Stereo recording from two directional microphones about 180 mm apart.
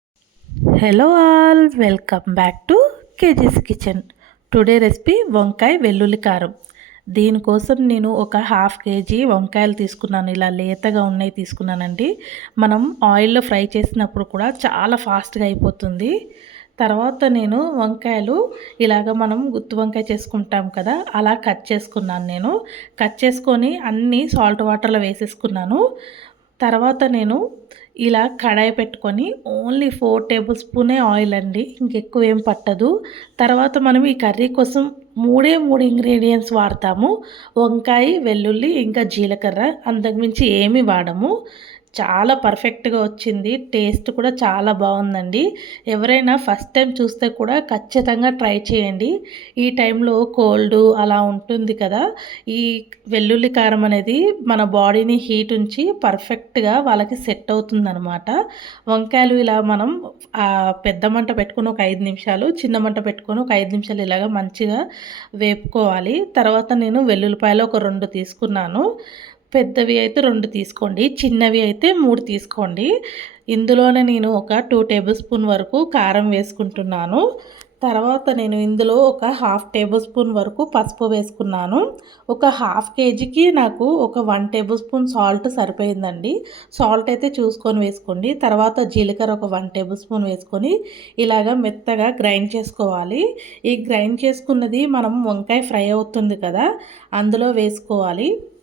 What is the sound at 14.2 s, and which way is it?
A woman's voice, 50° right (ahead or behind).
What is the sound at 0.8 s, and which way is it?
A woman's voice, 60° right (ahead or behind).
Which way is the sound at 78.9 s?
35° right (ahead or behind).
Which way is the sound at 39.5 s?
35° right (ahead or behind).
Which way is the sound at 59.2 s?
25° right (ahead or behind).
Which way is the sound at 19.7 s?
30° right (ahead or behind).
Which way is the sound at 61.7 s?
40° right (ahead or behind).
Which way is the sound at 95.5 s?
40° right (ahead or behind).